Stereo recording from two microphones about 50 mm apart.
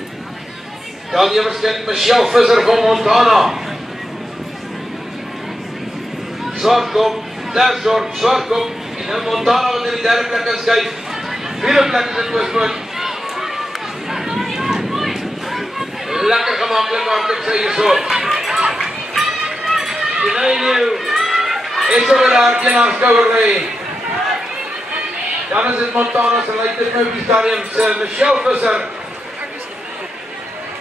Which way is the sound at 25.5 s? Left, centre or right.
Right.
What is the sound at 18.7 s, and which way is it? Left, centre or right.
Children playing, centre.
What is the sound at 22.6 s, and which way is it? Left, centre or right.
A man's voice, right.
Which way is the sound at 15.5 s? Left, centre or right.
Centre.